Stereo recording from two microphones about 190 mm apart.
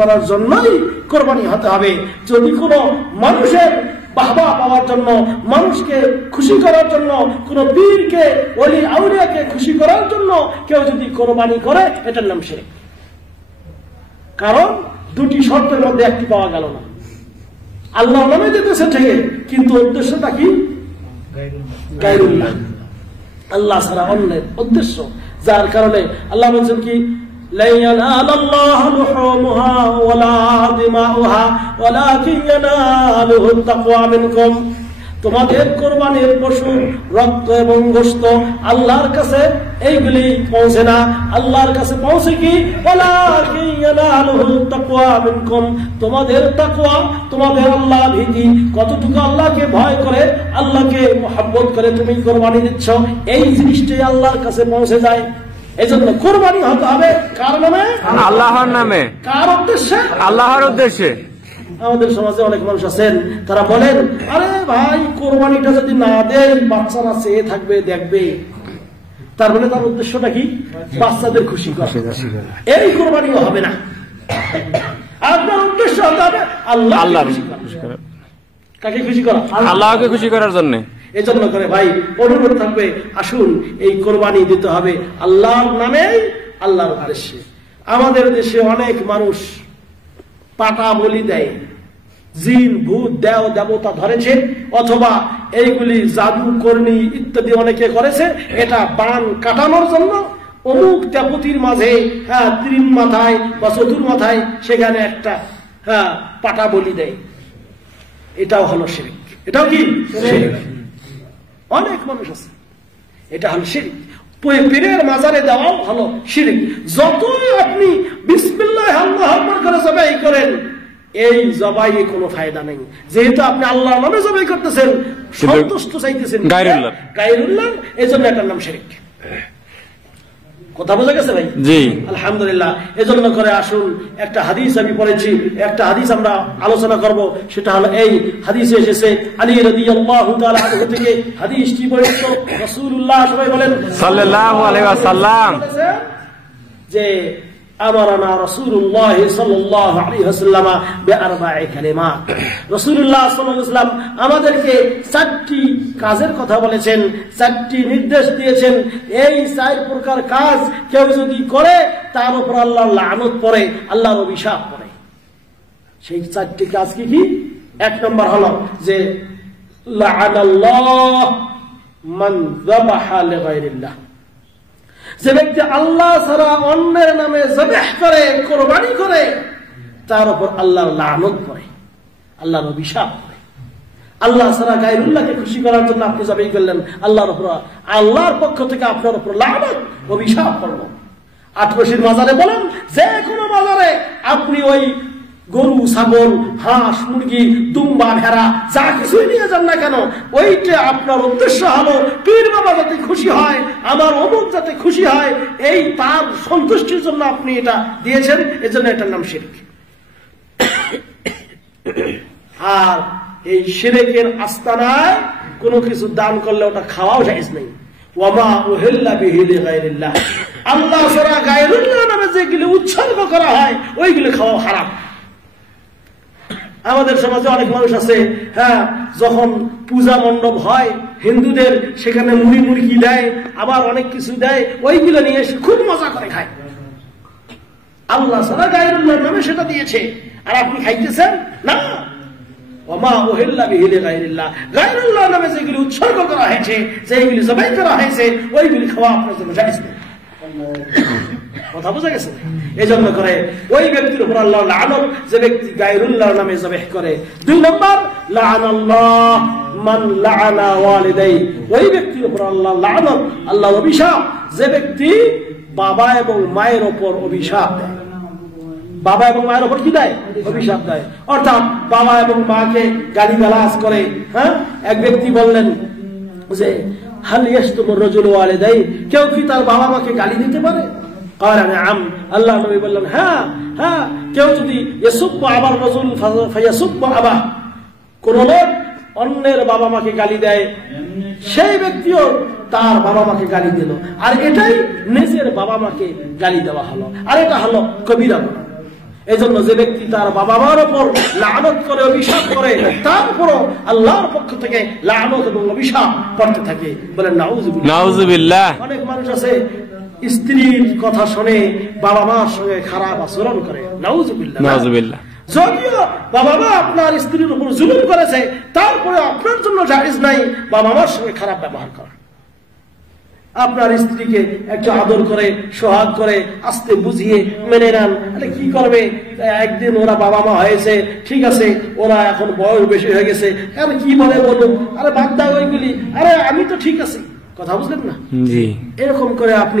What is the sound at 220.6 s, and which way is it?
A man's voice, centre (ahead or behind).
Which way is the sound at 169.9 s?
5° right (ahead or behind).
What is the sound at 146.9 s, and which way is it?
Speech, 10° right (ahead or behind).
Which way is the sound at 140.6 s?
55° right (ahead or behind).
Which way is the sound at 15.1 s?
5° right (ahead or behind).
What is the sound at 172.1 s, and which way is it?
A man's voice, 5° right (ahead or behind).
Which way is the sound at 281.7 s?
5° right (ahead or behind).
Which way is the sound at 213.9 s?
Centre (ahead or behind).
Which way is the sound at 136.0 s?
Centre (ahead or behind).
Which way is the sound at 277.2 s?
5° right (ahead or behind).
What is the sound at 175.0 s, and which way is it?
Speech, 5° right (ahead or behind).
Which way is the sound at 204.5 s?
Centre (ahead or behind).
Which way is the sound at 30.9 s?
Centre (ahead or behind).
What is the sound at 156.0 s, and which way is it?
A man's voice, 5° right (ahead or behind).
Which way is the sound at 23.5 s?
Centre (ahead or behind).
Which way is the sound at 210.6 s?
45° right (ahead or behind).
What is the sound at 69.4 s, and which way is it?
A man's voice, 5° right (ahead or behind).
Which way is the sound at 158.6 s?
Centre (ahead or behind).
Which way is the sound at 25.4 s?
5° right (ahead or behind).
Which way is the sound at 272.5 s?
Centre (ahead or behind).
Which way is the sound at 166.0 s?
5° right (ahead or behind).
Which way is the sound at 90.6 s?
Centre (ahead or behind).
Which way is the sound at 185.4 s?
Centre (ahead or behind).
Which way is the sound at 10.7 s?
5° right (ahead or behind).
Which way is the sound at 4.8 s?
5° right (ahead or behind).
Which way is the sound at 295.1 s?
Centre (ahead or behind).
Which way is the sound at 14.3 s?
5° right (ahead or behind).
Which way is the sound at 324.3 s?
25° left (ahead or behind).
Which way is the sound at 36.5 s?
Centre (ahead or behind).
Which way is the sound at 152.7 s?
5° right (ahead or behind).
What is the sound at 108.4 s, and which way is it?
A man's voice, centre (ahead or behind).